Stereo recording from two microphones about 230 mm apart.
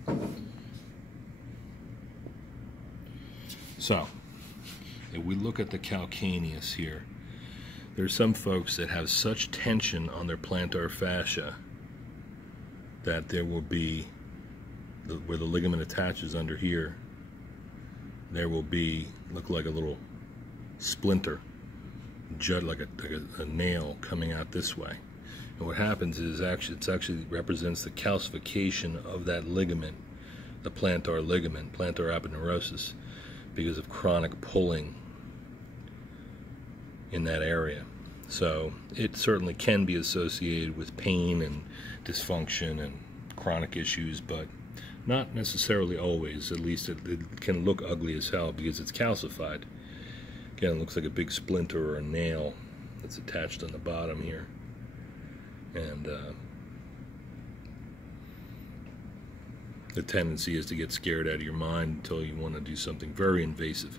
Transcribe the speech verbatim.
So, if we look at the calcaneus here, there's some folks that have such tension on their plantar fascia that there will be, the, where the ligament attaches under here, there will be, look like a little splinter, jut like, a, like a, a nail coming out this way. And what happens is actually, it actually represents the calcification of that ligament, the plantar ligament, plantar aponeurosis, because of chronic pulling in that area. So it certainly can be associated with pain and dysfunction and chronic issues, but not necessarily always. At least it, it can look ugly as hell because it's calcified. Again, it looks like a big splinter or a nail that's attached on the bottom here. And uh, the tendency is to get scared out of your mind until you want to do something very invasive.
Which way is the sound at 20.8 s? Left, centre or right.
Centre.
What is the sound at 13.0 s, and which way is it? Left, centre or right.
Speech, centre.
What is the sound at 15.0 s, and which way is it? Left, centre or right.
Speech, centre.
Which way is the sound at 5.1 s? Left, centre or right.
Centre.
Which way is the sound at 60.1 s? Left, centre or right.
Centre.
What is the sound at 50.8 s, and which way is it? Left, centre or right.
Speech, centre.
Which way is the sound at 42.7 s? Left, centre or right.
Centre.